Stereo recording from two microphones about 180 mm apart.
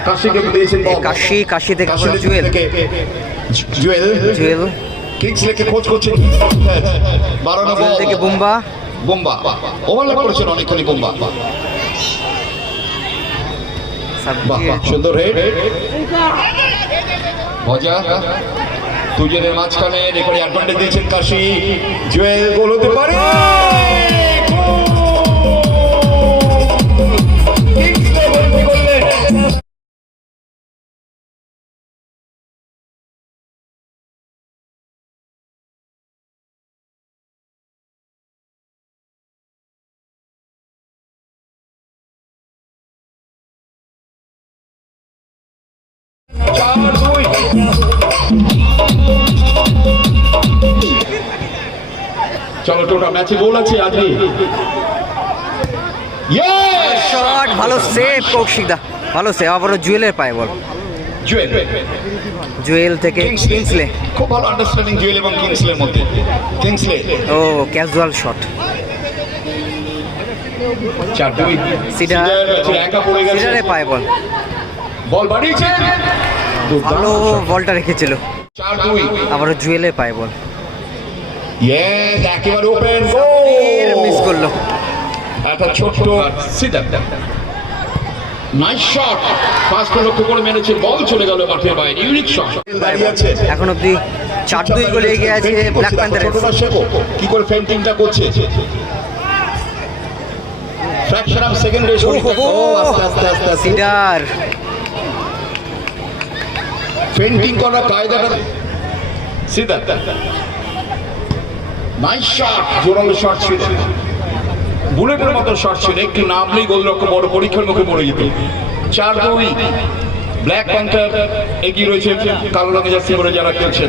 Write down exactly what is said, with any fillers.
কাশিকে দিয়েছেন কাশি কাশি থেকে জুয়েল জুয়েল জুয়েল কিংস লেকে খোঁজ করছেন বারো নম্বর থেকে বুম্বা বুম্বা ওভারল্যাপ করেছেন অনেকখানি বুম্বা সুন্দর হেড মজা দুজনের মাঝখানে রেফারি অ্যাডভান্টেজ দিয়েছেন কাশি জুয়েল গোল হতে পারে চলো টোটা ম্যাচে গোল আছে আজকে শট ভালো সেভ কৌশিকদা ভালো সেভ আবারও জুয়েলের পায়ে বল জুয়েল জুয়েল থেকে কিংসলে খুব ভালো আন্ডারস্ট্যান্ডিং জুয়েল এবং কিংসলের মধ্যে কিংসলে ও ক্যাজুয়াল শট চার দুই সিডার একা পড়ে গেছে সিডারের পায়ে বল বল বাড়িয়েছে ভালো বলটা রেখেছিল চার দুই আবারও জুয়েলের পায়ে বল ইয়েস একেবারে ওপেন গোল মিস করলো একটা ছোট্ট সিডার নাইস শট ফাস্ট লক্ষ্য করে মেরেছে বল চলে গেল মাঠের বাইরে ইউনিক শট দাঁড়িয়ে আছে এখন অবধি চার দুই গোলে এগিয়ে আছে ব্ল্যাক প্যান্থার কি করে ফেন্টিংটা করছে ফ্র্যাকশন অফ সেকেন্ড রেশিও ও আস্তে আস্তে আস্তে সিডার ফেন্টিং করার কায়দাটা সিডার নাইস শট জোরালো শট ছিল বুলেটের মতো শট ছিল একটু নামলেই গোলরক্ষক বড় পরীক্ষার মুখে পড়ে যেত চার দুই ব্ল্যাক প্যান্থার এগিয়ে রয়েছে কালো রঙের জার্সি পরে যারা খেলছেন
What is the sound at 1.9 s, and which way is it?
A man's voice, 45° right (ahead or behind).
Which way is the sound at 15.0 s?
50° right (ahead or behind).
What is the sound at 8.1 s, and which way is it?
A man's voice, 5° left (ahead or behind).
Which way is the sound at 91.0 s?
35° left (ahead or behind).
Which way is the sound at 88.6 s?
25° left (ahead or behind).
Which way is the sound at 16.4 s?
50° left (ahead or behind).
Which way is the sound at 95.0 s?
10° left (ahead or behind).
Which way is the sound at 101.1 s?
65° right (ahead or behind).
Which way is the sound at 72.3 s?
25° left (ahead or behind).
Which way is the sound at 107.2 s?
70° right (ahead or behind).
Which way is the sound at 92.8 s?
50° right (ahead or behind).